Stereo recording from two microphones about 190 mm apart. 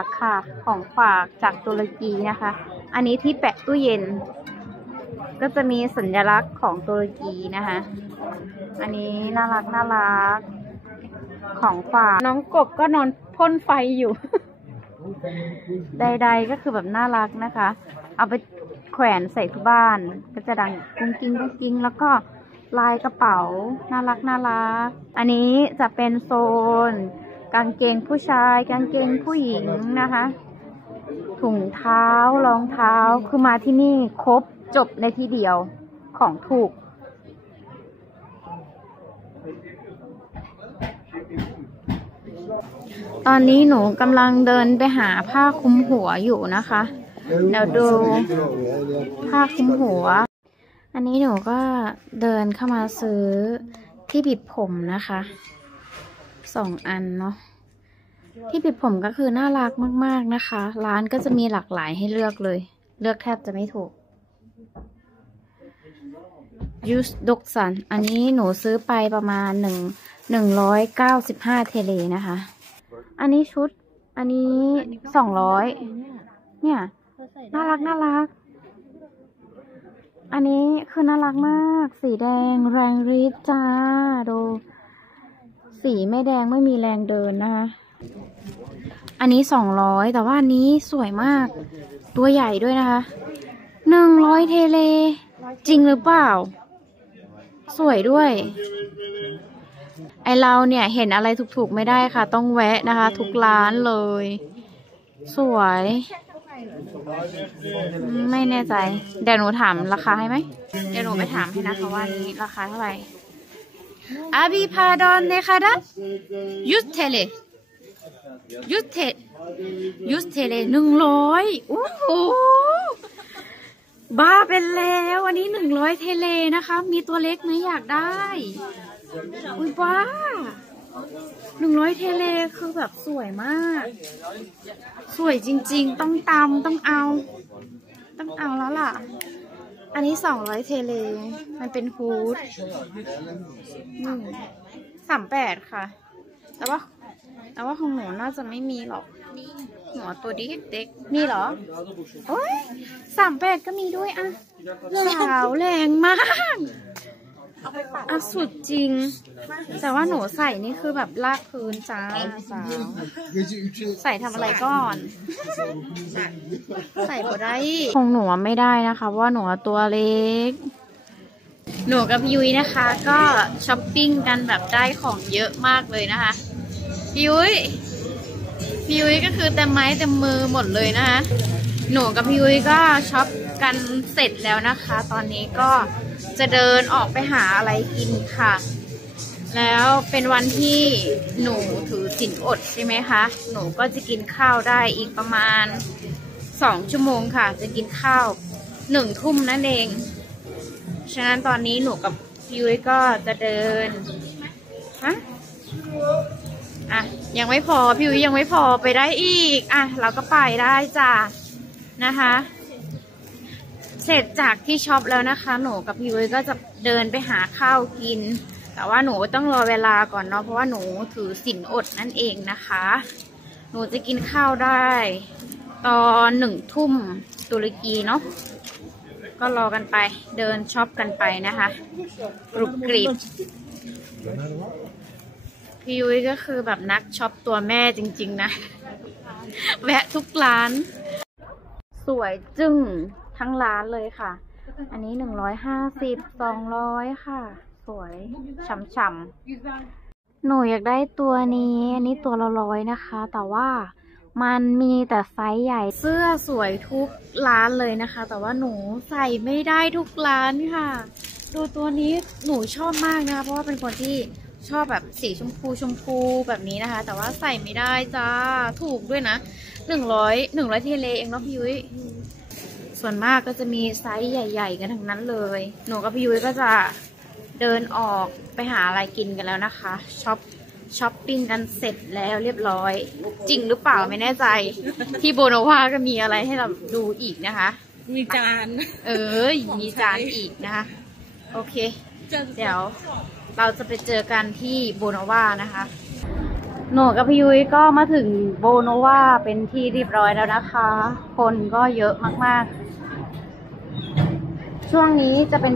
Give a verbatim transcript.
ค่ะของฝากจากตุรกีนะคะอันนี้ที่แปะตู้เย็นก็จะมีสัญลักษณ์ของตุรกีนะคะอันนี้น่ารักน่ารักของฝากน้องกบก็นอนพ่นไฟอยู่ใดๆก็คือแบบน่ารักนะคะเอาไปแขวนใส่ที่บ้านก็จะดังกุ้งกิ้งกุ้งกิ้งแล้วก็ลายกระเป๋าน่ารักน่ารักอันนี้จะเป็นโซนกางเกงผู้ชายกางเกงผู้หญิงนะคะถุงเท้ารองเท้าคือมาที่นี่ครบจบในที่เดียวของถูกตอนนี้หนูกำลังเดินไปหาผ้าคลุมหัวอยู่นะคะเดี๋ยวดูผ้าคลุมหัวอันนี้หนูก็เดินเข้ามาซื้อที่บิดผมนะคะสองอันเนาะที่บิดผมก็คือน่ารักมากๆนะคะร้านก็จะมีหลากหลายให้เลือกเลยเลือกแทบจะไม่ถูกยูสดกสันอันนี้หนูซื้อไปประมาณหนึ่งหนึ่งร้อยเก้าสิบห้าเทเลนะคะอันนี้ชุดอันนี้สองร้อยเนี่ยน่ารักน่ารักอันนี้คือน่ารักมากสีแดงแรงฤทธิ์จ้าดูสีไม่แดงไม่มีแรงเดินนะคะอันนี้สองร้อยแต่ว่าอันนี้สวยมากตัวใหญ่ด้วยนะคะหนึ่งร้อยเทเลจริงหรือเปล่าสวยด้วยไอเราเนี่ยเห็นอะไรถูกๆไม่ได้ค่ะต้องแวะนะคะทุกร้านเลยสวยไม่แน่ใจเดี๋ยวหนูถามราคาให้ไหมเดี๋ยวหนูไปถามให้นะคะว่านี้ราคาเท่าไหร่อาบีพาดอนเนคะดะยุสเทเลยุสเทยุสเทเลหนึ่งร้อยโอ้โหบ้าเป็นแล้วอันนี้หนึ่งร้อยเทเลนะคะมีตัวเล็กไหมอยากได้อุ้ยบ้าหนึ่งร้อยเทเลคือแบบสวยมากสวยจริงๆต้องตามต้องเอาต้องเอาแล้วล่ะอันนี้สองร้อยเทเลมันเป็นฮูดนี่สามแปดค่ะแต่ว่าแต่ว่าของหนูน่าจะไม่มีหรอกหนูตัวดีเด็กมีเหรอโอ้ยสามแปดก็มีด้วยอ่ะขาวแรงมากอ่ะสุดจริงแต่ว่าหนูใส่นี่คือแบบลากพื้นจ้าใส่ทำอะไรก่อนใส่บ่ได้ของหนูไม่ได้นะคะว่าหนูตัวเล็ก หนูกับยุ้ยนะคะก็ช้อปปิ้งกันแบบได้ของเยอะมากเลยนะคะพี่ยุ้ยพี่ยุ้ยก็คือเต็มไม้เต็มมือหมดเลยนะคะหนูกับพี่ยุ้ยก็ช็อปกันเสร็จแล้วนะคะตอนนี้ก็จะเดินออกไปหาอะไรกินค่ะแล้วเป็นวันที่หนูถือศีลอดใช่ไหมคะหนูก็จะกินข้าวได้อีกประมาณสองชั่วโมงค่ะจะกินข้าวหนึ่งทุ่มนั่นเองฉะนั้นตอนนี้หนูกับพี่ยุ้ยก็จะเดินฮะอ่ะยังไม่พอพี่ยุ้ยยังไม่พอไปได้อีกอ่ะเราก็ไปได้จ้ะนะคะเสร็จจากที่ช็อปแล้วนะคะหนูกับพี่ยุ้ยก็จะเดินไปหาข้าวกินแต่ว่าหนูต้องรอเวลาก่อนเนาะเพราะว่าหนูถือศีลอดนั่นเองนะคะหนูจะกินข้าวได้ตอนหนึ่งทุ่มตุรกีเนาะก็รอกันไปเดินช็อปกันไปนะคะกรุบกริบพี่ยุ้ยก็คือแบบนักช็อปตัวแม่จริงๆนะแวะทุกร้านสวยจึ้งทั้งร้านเลยค่ะอันนี้หนึ่งร้อยห้าสิบสองร้อยค่ะสวยฉ่ำๆหนูอยากได้ตัวนี้อันนี้ตัวละร้อยนะคะแต่ว่ามันมีแต่ไซส์ใหญ่เสื้อสวยทุกร้านเลยนะคะแต่ว่าหนูใส่ไม่ได้ทุกร้านค่ะดูตัวนี้หนูชอบมากนะคะเพราะว่าเป็นคนที่ชอบแบบสีชมพูชมพูแบบนี้นะคะแต่ว่าใส่ไม่ได้จ้าถูกด้วยนะหนึ่งร้อยหนึ่งร้อยเทเลเองเนาะพี่ยุ้ยส่วนมากก็จะมีไซส์ใหญ่ๆกันทั้งนั้นเลยหนูกับพี่ยุ้ยก็จะเดินออกไปหาอะไรกินกันแล้วนะคะช็อปช้อปปิ้งกันเสร็จแล้วเรียบร้อยจริงหรือเปล่าไม่แน่ใจที่โบโนวาก็มีอะไรให้เราดูอีกนะคะมีจานเออมีจานอีกนะคะโอเคเดี๋ยวเราจะไปเจอกันที่โบโนวานะคะหนูกับพี่ยุ้ยก็มาถึงโบโนวาเป็นที่เรียบร้อยแล้วนะคะคนก็เยอะมากๆช่วงนี้จะเป็น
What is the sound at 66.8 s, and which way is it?
A woman's voice, centre (ahead or behind).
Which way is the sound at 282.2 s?
10° left (ahead or behind).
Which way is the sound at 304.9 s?
15° left (ahead or behind).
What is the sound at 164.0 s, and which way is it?
A woman's voice, centre (ahead or behind).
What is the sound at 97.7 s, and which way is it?
A woman's voice, centre (ahead or behind).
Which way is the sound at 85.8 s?
20° left (ahead or behind).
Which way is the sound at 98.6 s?
50° left (ahead or behind).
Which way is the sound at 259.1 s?
5° left (ahead or behind).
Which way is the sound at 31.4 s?
10° left (ahead or behind).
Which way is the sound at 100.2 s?
Centre (ahead or behind).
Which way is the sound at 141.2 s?
Centre (ahead or behind).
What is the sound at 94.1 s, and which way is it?
Child singing, 5° left (ahead or behind).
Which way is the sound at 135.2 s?
Centre (ahead or behind).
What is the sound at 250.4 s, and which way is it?
A woman's voice, centre (ahead or behind).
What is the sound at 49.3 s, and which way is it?
Speech, 10° left (ahead or behind).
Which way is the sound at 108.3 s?
5° left (ahead or behind).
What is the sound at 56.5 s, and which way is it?
A woman's voice, centre (ahead or behind).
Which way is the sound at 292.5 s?
5° left (ahead or behind).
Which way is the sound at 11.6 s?
15° right (ahead or behind).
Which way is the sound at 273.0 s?
5° left (ahead or behind).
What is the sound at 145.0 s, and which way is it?
A woman's voice, 5° left (ahead or behind).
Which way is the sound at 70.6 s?
Centre (ahead or behind).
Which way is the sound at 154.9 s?
25° right (ahead or behind).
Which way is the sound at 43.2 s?
10° left (ahead or behind).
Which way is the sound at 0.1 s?
Centre (ahead or behind).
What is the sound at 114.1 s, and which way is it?
A woman's voice, 5° right (ahead or behind).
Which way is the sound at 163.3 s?
55° left (ahead or behind).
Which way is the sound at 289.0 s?
5° left (ahead or behind).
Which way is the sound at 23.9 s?
10° left (ahead or behind).